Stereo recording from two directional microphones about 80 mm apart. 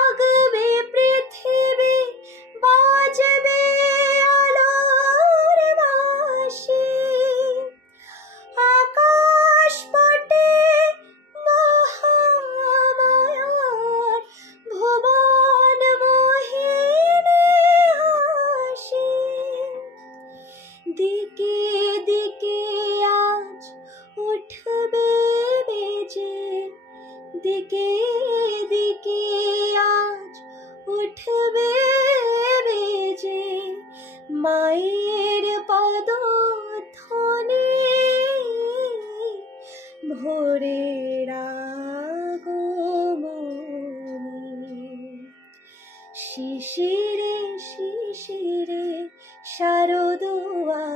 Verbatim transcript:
জাগবে পৃথিবী, বাজবে আলোর বাঁশি, আকাশ পটে মহামায়ার ভুবন মোহিনী হাসি। দিকে দিকে আজ উঠবে বেজে, দিকে দিকে আজ উঠবে বেজে মায়ের পদধ্বনি। ভোরের আগমনী, শিশিরে শিশিরে শারদোয়া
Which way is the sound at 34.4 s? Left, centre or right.
Right.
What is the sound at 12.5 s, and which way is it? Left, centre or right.
Humming, right.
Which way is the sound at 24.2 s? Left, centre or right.
Right.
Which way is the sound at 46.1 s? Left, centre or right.
Right.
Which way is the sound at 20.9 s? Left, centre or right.
Right.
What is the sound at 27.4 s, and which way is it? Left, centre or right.
Music, right.